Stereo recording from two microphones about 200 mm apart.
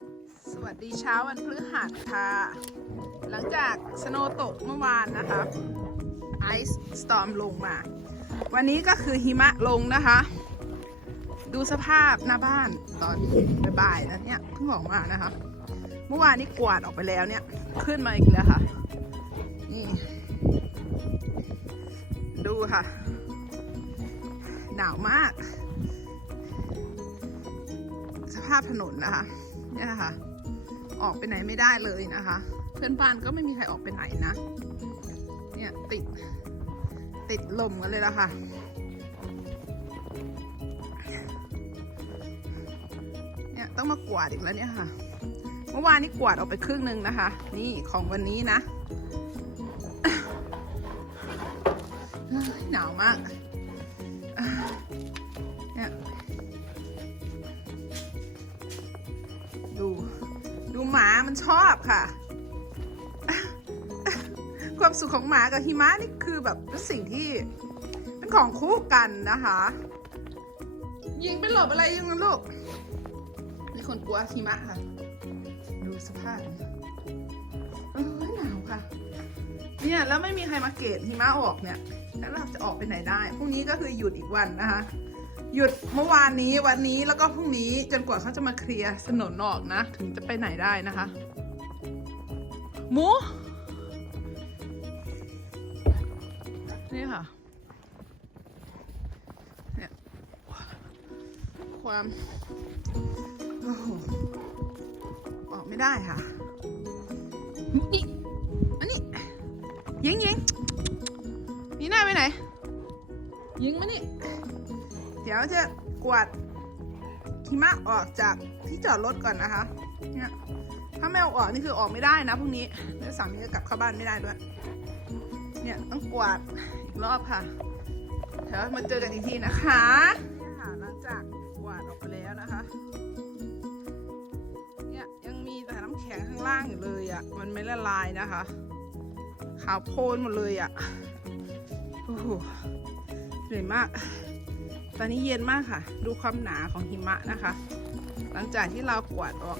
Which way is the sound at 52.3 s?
20° right (ahead or behind).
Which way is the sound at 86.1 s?
15° right (ahead or behind).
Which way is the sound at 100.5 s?
10° right (ahead or behind).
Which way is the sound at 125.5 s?
10° right (ahead or behind).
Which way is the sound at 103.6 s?
15° right (ahead or behind).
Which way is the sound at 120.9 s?
15° right (ahead or behind).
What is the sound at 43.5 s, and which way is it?
A woman's voice, 15° right (ahead or behind).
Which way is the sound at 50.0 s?
15° right (ahead or behind).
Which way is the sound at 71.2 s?
20° right (ahead or behind).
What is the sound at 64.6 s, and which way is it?
Speech, 15° right (ahead or behind).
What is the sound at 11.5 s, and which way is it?
A woman's voice, 10° right (ahead or behind).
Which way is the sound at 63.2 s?
15° right (ahead or behind).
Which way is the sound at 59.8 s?
15° right (ahead or behind).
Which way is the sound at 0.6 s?
Centre (ahead or behind).